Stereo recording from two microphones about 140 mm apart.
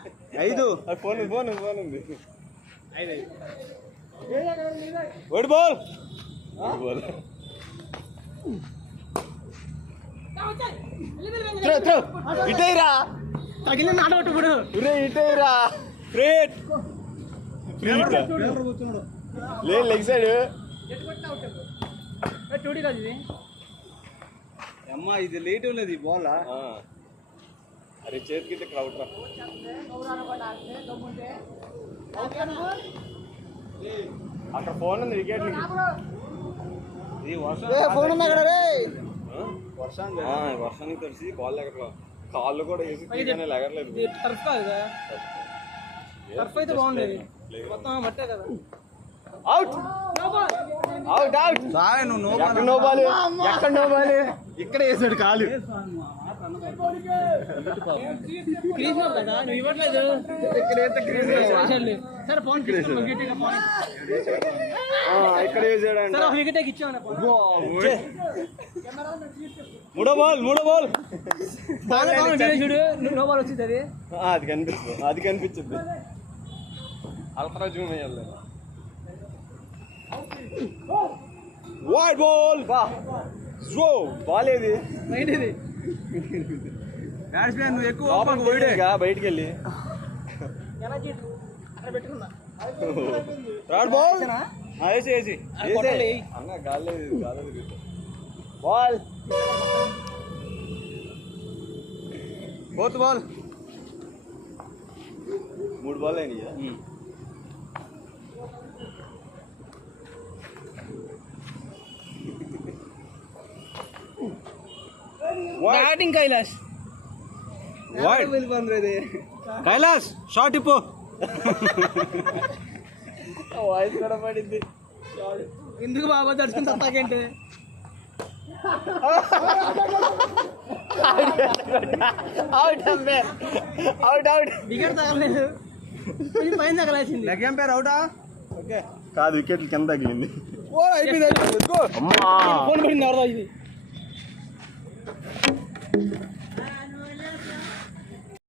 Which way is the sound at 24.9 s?
75° right (ahead or behind).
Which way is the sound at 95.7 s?
50° right (ahead or behind).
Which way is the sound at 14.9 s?
65° right (ahead or behind).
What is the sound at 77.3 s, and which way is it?
A woman's voice, 50° right (ahead or behind).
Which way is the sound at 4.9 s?
45° right (ahead or behind).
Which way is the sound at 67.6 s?
50° right (ahead or behind).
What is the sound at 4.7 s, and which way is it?
A man's voice, 25° right (ahead or behind).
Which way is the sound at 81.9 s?
80° right.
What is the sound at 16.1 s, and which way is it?
A man's voice, 45° right (ahead or behind).